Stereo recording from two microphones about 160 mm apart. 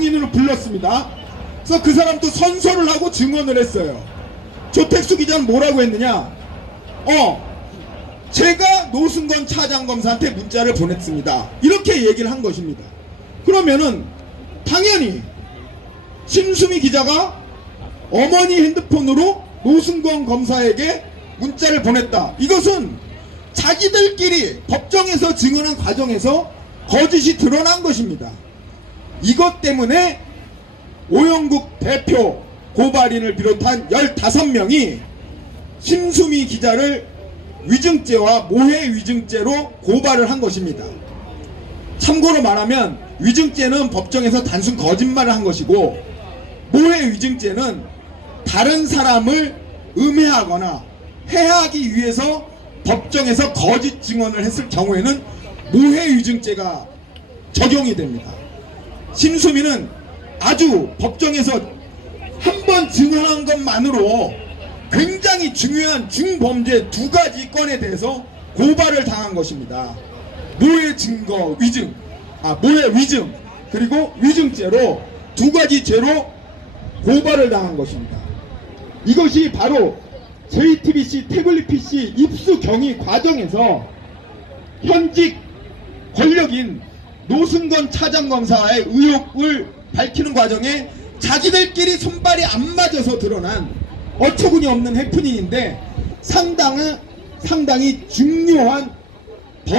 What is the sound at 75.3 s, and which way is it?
A man's voice, 90° right.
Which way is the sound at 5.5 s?
45° right (ahead or behind).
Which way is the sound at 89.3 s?
90° right.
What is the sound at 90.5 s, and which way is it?
A man's voice, 45° right (ahead or behind).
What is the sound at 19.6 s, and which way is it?
Music, 40° right (ahead or behind).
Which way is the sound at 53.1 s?
90° right.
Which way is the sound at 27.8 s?
85° right.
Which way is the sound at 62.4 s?
75° right (ahead or behind).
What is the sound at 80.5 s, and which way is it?
A man's voice, 90° right.